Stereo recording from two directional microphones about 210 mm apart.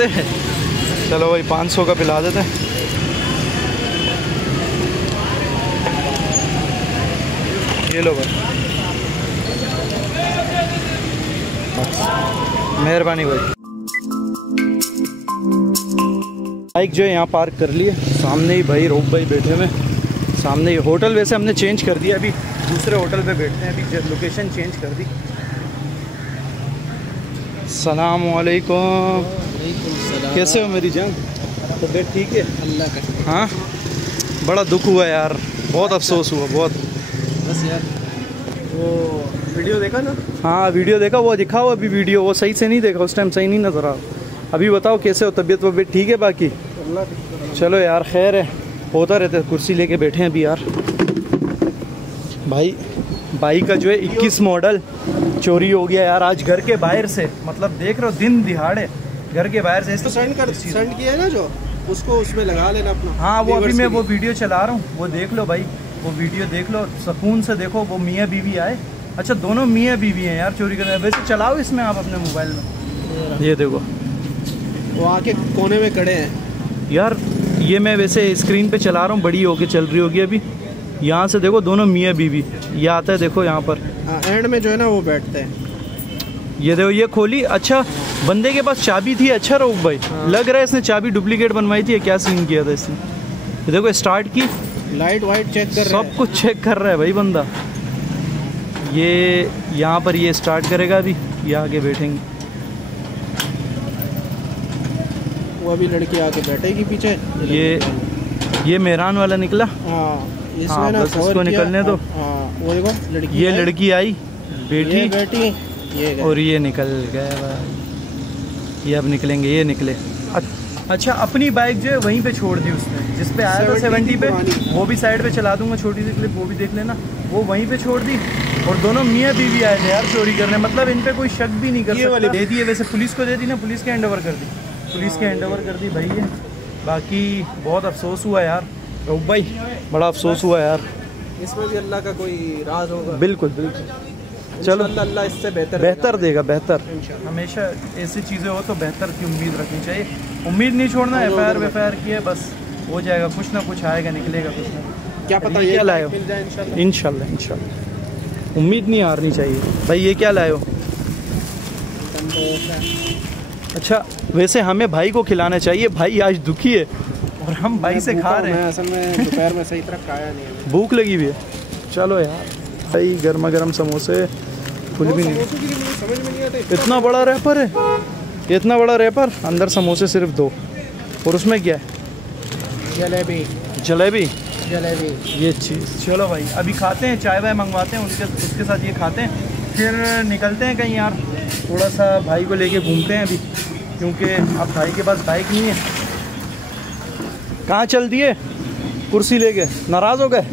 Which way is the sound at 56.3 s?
10° left (ahead or behind).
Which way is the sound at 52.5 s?
25° right (ahead or behind).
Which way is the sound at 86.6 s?
5° right (ahead or behind).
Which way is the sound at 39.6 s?
10° left (ahead or behind).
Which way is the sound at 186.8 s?
5° left (ahead or behind).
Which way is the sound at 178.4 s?
Centre (ahead or behind).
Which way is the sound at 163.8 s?
10° left (ahead or behind).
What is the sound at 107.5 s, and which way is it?
Speech, 5° right (ahead or behind).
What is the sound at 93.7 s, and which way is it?
Speech, 5° right (ahead or behind).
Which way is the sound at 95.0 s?
35° left (ahead or behind).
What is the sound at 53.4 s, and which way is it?
Speech, 5° right (ahead or behind).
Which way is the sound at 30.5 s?
35° left (ahead or behind).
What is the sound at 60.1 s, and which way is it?
Speech, 45° right (ahead or behind).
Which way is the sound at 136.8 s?
5° left (ahead or behind).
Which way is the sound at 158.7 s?
25° right (ahead or behind).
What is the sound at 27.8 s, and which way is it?
Speech, centre (ahead or behind).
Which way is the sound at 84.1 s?
40° left (ahead or behind).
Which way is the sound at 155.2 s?
40° right (ahead or behind).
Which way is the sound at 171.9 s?
20° right (ahead or behind).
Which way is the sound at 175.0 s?
15° right (ahead or behind).